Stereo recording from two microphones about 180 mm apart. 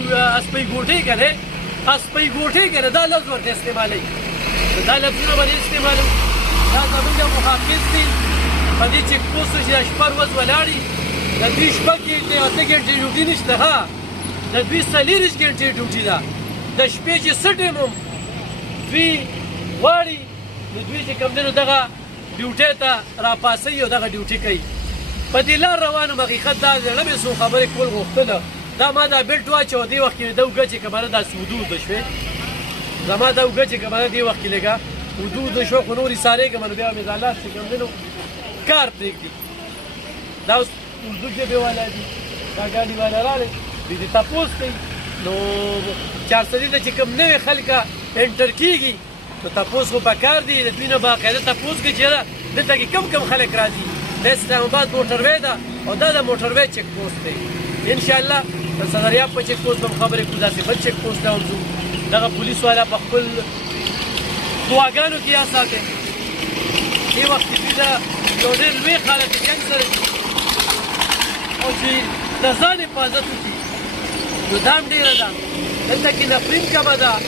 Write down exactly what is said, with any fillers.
اسپی ګوټې کنه اسپی ګوټې کنه دا لفظ ورته استعمالي دا لفظونه باندې استعمالو دا زموږ محافظ دي په دې چې پوسټ چې شپږ ورځې ولاړی د دوی شپږ کې د اته ګنټې ډیوټي نشته ها د دوی څلېرویشت ګنټې ډیوټي ده د شپې چې څه ټایم هم دوی غواړي نو دوی چې کوم دی نو دغه ډیوټۍ ته راپاڅوي او دغه ډیوټي کوي په دې لار روانو حقیقت دا زړه مې څو خبرې کول غوښتله دا ما دا بیلټ واچوه دې وخت کې د اوږه چې کومه ده داسې ودوده شوې زما دا اوږه چې کومه ده دې وخت کې لږه ودوده شوه خو نورې سارېږم نو بیا مې دا لاس چې کوم دی نو کار پرېږدي دا اوس اردو ژبې والا دي دا ګاډي والا راغلی دوی دې تپوس کوي نو چارسدي ته چې کوم نوې خلکه انټر کېږي نو تپوس خو پکار دي د دوی نه باقاعده تپوس کوي چې یاره دلته کې کم کم خلک راځي د اسلام آباد موټروی ده او دا د موټروی چک پوسټ دی انشاءالله د صدریاب په چک پوسټ هم خبرې کوو داسې بل چک پوسټ ته هم ځو دغه پولیس والا په خپل دعاګانو کې یاد ساتئ دې وخت کې دوی د یو ډېر لوی حالت جنګ سره دي او چې د ځان حفاظت وکړي نو دا هم ډېره ده دلته کې نفرین کمه ده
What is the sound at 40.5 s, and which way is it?
Speech, 15° left (ahead or behind).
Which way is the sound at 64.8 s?
10° left (ahead or behind).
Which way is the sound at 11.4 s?
15° left (ahead or behind).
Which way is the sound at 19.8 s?
15° left (ahead or behind).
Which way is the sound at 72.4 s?
10° left (ahead or behind).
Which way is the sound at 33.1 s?
15° left (ahead or behind).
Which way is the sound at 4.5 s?
55° right (ahead or behind).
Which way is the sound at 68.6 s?
10° left (ahead or behind).